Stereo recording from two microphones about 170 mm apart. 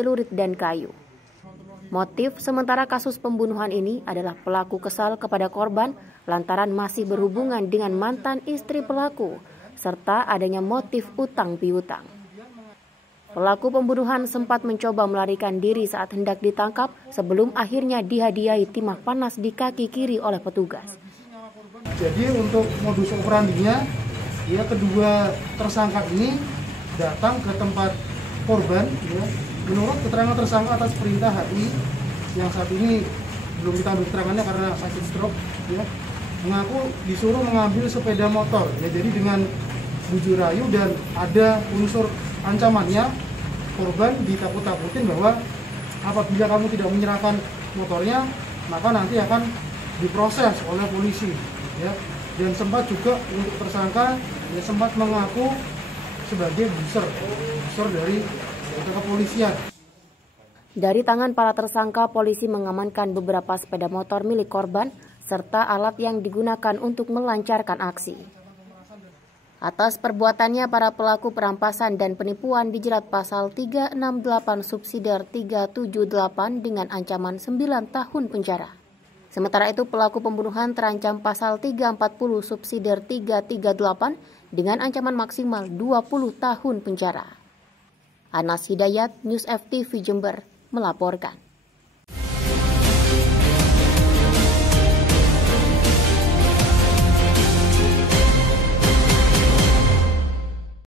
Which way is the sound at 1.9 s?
5° left (ahead or behind).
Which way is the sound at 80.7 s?
20° left (ahead or behind).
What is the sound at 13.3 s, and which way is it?
A woman's voice, 10° left (ahead or behind).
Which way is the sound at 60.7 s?
15° left (ahead or behind).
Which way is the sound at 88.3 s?
25° left (ahead or behind).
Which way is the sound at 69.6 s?
20° left (ahead or behind).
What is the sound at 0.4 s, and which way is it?
A woman's voice, 10° left (ahead or behind).